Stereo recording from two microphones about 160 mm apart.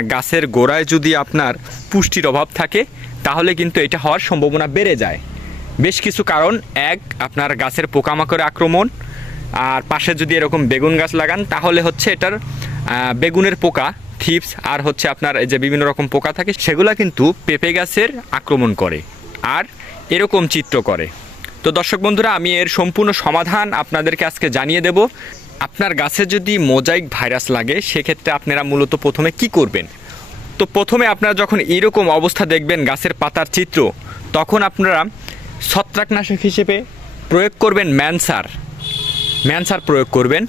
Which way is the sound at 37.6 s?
5° right (ahead or behind).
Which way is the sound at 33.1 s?
10° right (ahead or behind).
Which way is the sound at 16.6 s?
20° right (ahead or behind).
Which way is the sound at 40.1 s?
10° left (ahead or behind).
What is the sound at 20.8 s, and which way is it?
Speech, 15° left (ahead or behind).